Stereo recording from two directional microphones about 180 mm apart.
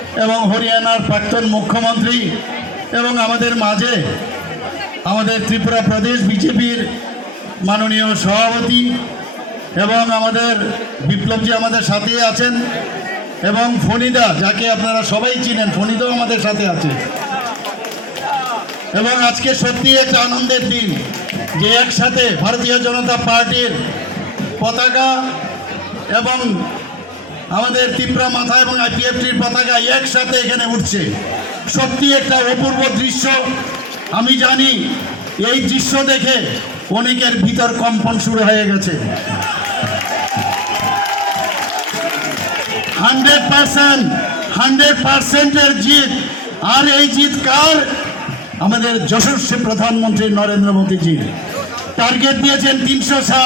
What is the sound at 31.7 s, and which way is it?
A man's voice, 30° right (ahead or behind).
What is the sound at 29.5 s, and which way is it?
A man's voice, 30° right (ahead or behind).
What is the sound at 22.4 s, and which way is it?
A man's voice, 30° right (ahead or behind).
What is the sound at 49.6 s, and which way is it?
A man's voice, 30° right (ahead or behind).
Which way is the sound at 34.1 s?
25° right (ahead or behind).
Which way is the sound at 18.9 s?
30° right (ahead or behind).